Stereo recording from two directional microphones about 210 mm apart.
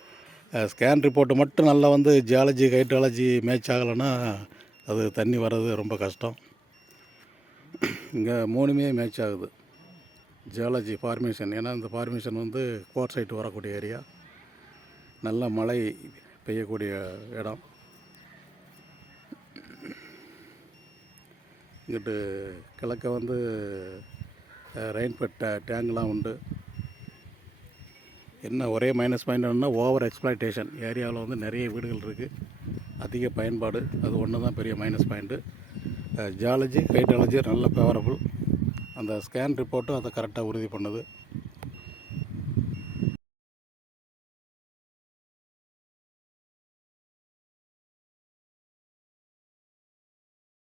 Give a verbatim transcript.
Scan report மட்டும் நல்லா வந்து ஜியாலஜி ஹைட்ராலஜி மேட்ச் ஆகலைன்னா அது தண்ணி வர்றது ரொம்ப கஷ்டம். இங்கே மூணுமே மேட்ச் ஆகுது. ஜியாலஜி ஃபார்மேஷன், ஏன்னா இந்த ஃபார்மேஷன் வந்து கோர் சைட்டு வரக்கூடிய ஏரியா, நல்ல மழை பெய்யக்கூடிய இடம். இங்கிட்டு கிழக்க வந்து ரெயின்பட் டே டேங்க்லாம் உண்டு. என்ன ஒரே மைனஸ் பாயிண்ட் என்னன்னா ஓவர் எக்ஸ்ப்ளாய்டேஷன். ஏரியாவில் வந்து நிறைய வீடுகள் இருக்குது, அதிக பயன்பாடு, அது ஒன்று தான் பெரிய மைனஸ் பாயிண்ட்டு. ஜியாலஜி ஹைட்ராலஜி நல்ல ஃபேவரபுள். அந்த ஸ்கேன் ரிப்போர்ட்டும் அதை கரெக்டாக உறுதி பண்ணுது.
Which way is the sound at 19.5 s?
15° right (ahead or behind).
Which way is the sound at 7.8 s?
5° right (ahead or behind).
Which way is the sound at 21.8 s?
15° right (ahead or behind).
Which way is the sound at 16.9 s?
15° right (ahead or behind).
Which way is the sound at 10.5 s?
15° right (ahead or behind).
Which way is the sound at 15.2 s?
15° right (ahead or behind).